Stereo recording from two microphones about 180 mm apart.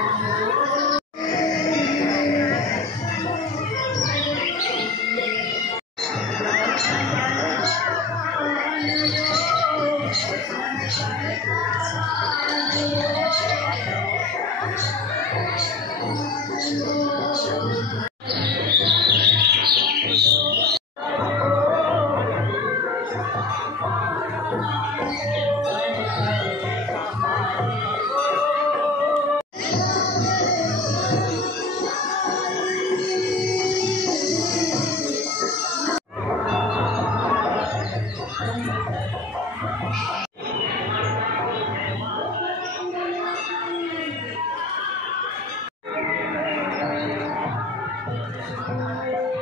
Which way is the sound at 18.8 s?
65° right (ahead or behind).